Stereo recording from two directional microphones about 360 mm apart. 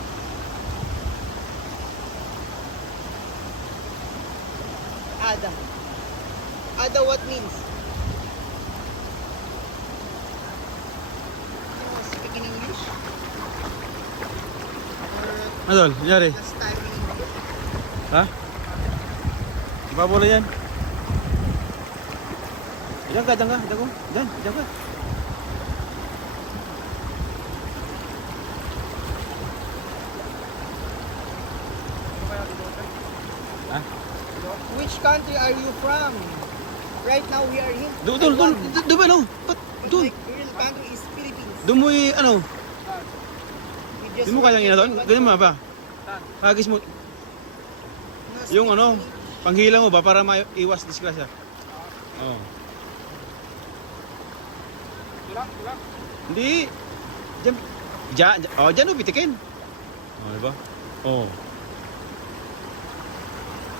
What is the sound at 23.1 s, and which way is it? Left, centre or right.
A man's voice, centre.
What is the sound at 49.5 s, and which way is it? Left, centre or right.
Speech, centre.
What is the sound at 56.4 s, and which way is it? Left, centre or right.
Speech, centre.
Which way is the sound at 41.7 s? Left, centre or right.
Centre.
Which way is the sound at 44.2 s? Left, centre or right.
Centre.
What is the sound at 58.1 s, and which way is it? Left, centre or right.
Speech, centre.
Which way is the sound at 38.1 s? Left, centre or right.
Centre.